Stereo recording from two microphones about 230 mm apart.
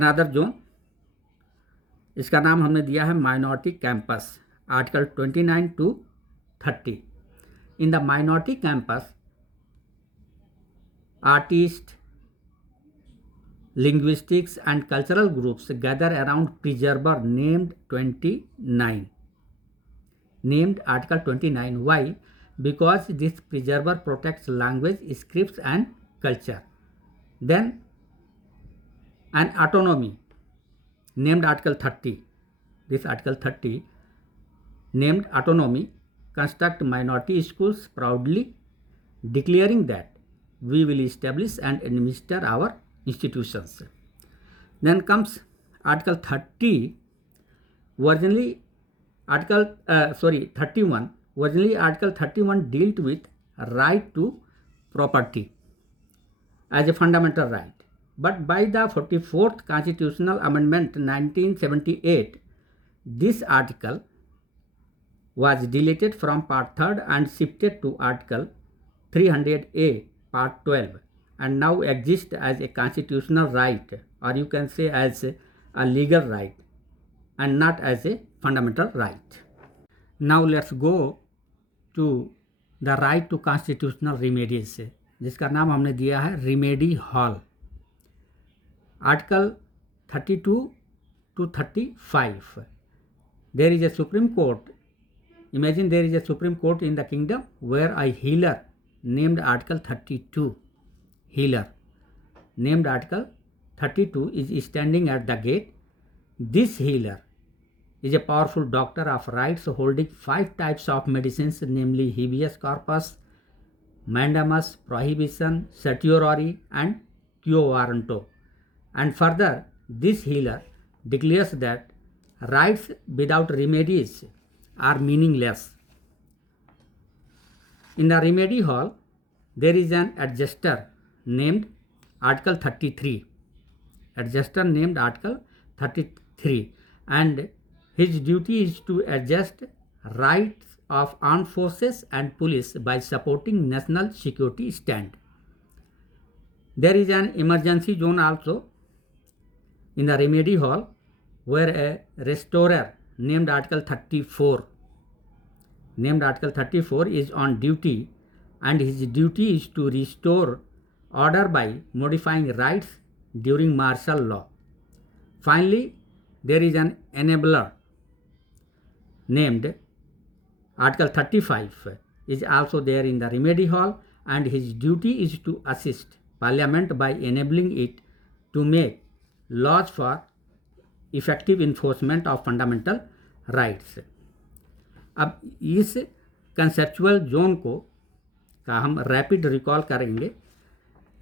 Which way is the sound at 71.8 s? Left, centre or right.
Right.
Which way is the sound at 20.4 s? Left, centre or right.
Right.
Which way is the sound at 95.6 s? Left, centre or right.
Left.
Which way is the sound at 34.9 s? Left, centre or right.
Right.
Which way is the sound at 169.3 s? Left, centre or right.
Left.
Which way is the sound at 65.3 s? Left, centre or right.
Right.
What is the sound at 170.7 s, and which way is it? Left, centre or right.
Speech, left.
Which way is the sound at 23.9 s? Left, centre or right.
Right.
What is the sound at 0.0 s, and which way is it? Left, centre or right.
Speech, right.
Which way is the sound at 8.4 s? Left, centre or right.
Right.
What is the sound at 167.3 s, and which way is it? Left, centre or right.
Speech, left.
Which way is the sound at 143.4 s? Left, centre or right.
Left.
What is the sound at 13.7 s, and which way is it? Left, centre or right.
Speech, right.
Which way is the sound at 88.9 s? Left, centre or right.
Left.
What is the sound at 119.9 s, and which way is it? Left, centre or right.
Speech, left.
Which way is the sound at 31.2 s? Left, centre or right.
Right.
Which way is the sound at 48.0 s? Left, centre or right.
Right.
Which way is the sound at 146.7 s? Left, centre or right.
Left.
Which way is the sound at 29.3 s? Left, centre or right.
Right.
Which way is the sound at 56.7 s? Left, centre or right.
Right.